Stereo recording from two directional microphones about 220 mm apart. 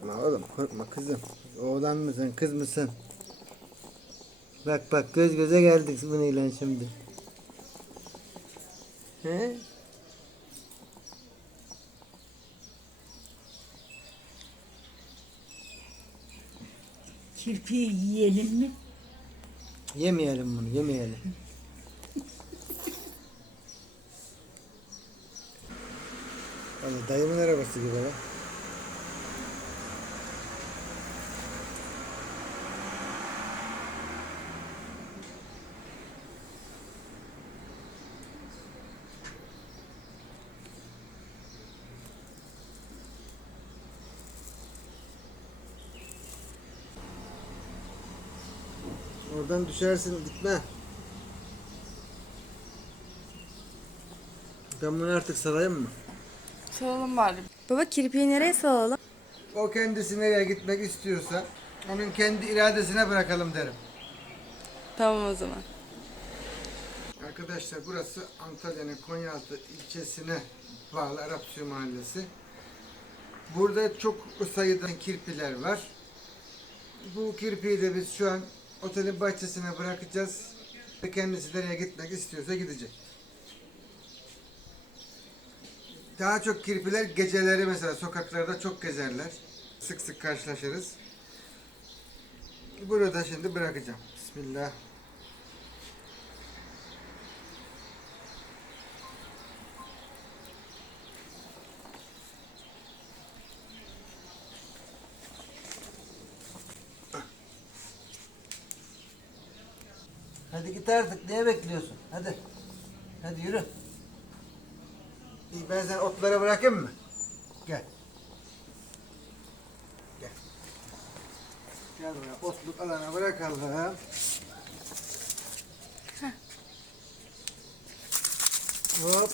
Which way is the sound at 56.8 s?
5° right (ahead or behind).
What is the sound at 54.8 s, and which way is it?
A man's voice, 5° right (ahead or behind).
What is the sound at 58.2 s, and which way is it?
A woman's voice, 10° left (ahead or behind).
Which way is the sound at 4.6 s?
15° right (ahead or behind).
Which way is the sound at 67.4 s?
5° left (ahead or behind).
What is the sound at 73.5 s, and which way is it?
Speech, 5° left (ahead or behind).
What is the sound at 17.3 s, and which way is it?
Speech, 35° right (ahead or behind).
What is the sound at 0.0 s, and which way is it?
Speech, 25° right (ahead or behind).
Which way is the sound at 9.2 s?
10° right (ahead or behind).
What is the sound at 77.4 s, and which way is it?
Speech, centre (ahead or behind).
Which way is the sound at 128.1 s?
10° left (ahead or behind).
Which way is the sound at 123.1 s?
Centre (ahead or behind).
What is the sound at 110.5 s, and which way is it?
A man's voice, 5° left (ahead or behind).